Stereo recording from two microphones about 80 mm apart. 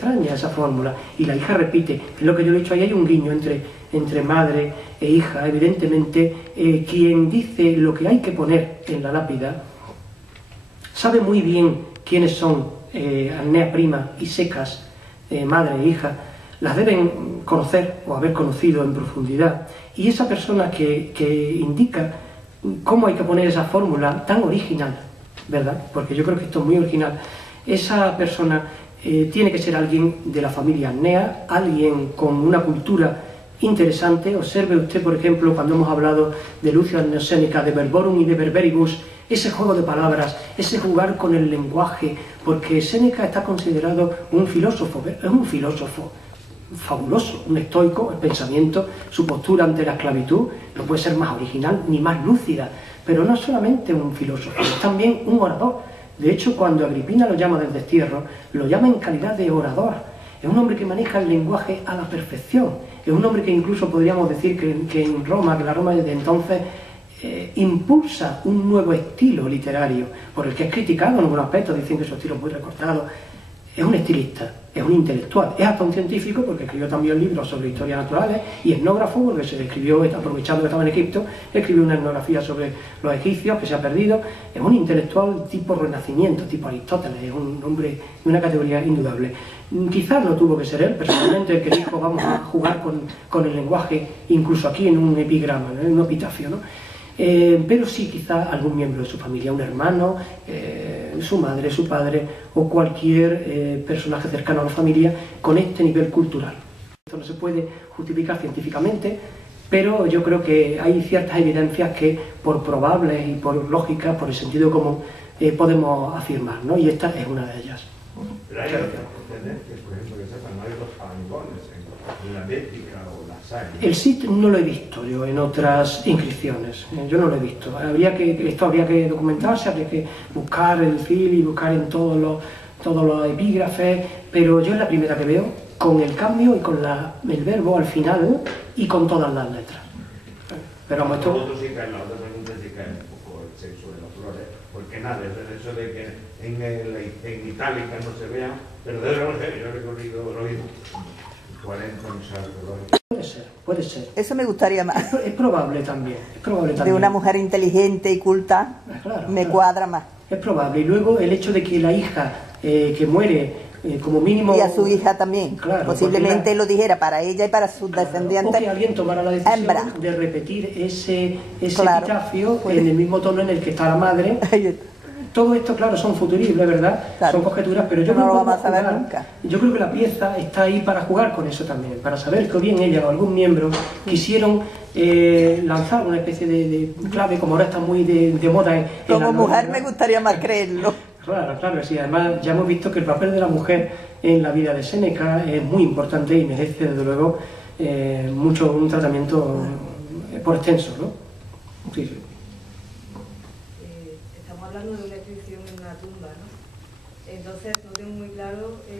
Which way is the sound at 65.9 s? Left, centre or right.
Right.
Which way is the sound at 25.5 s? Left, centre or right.
Centre.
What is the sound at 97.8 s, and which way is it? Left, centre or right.
Speech, centre.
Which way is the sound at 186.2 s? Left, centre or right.
Centre.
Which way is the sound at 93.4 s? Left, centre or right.
Centre.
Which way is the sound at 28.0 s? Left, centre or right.
Centre.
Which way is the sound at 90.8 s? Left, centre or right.
Right.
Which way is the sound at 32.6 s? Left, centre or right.
Centre.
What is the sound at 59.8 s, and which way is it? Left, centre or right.
Speech, centre.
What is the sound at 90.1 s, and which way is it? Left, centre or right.
Speech, centre.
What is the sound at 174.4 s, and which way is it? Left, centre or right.
Speech, right.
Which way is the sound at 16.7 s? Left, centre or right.
Centre.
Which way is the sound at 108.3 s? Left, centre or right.
Centre.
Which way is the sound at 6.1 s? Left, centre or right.
Centre.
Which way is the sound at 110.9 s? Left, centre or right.
Centre.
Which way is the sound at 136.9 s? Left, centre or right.
Centre.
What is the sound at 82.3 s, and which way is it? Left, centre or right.
Speech, centre.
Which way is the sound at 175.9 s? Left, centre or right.
Centre.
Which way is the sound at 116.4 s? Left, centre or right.
Centre.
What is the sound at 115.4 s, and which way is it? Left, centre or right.
A man's voice, centre.